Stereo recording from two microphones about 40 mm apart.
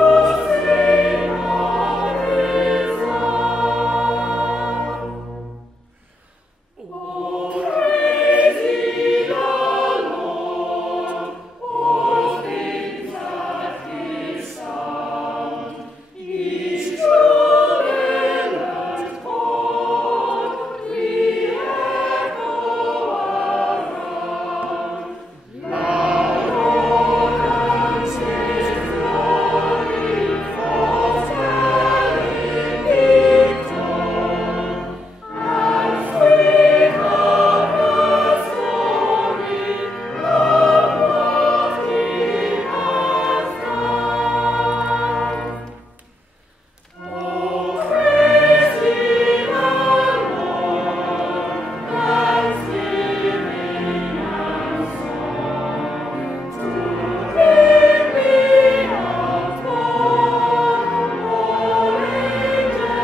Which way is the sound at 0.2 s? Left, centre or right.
Centre.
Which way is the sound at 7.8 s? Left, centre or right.
Centre.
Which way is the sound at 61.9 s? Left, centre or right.
Centre.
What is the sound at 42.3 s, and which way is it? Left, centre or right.
Choir, centre.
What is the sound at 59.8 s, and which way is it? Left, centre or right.
Choir, centre.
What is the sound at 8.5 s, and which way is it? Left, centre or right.
Choir, centre.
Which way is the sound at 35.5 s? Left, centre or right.
Centre.